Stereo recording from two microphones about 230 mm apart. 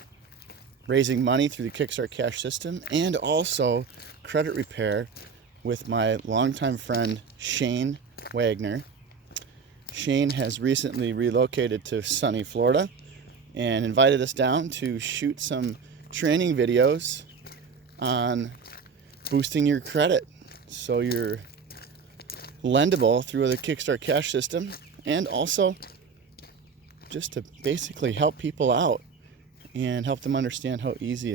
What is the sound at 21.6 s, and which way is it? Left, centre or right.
Biting, left.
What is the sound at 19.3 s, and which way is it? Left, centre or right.
Speech, right.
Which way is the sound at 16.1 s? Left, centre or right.
Right.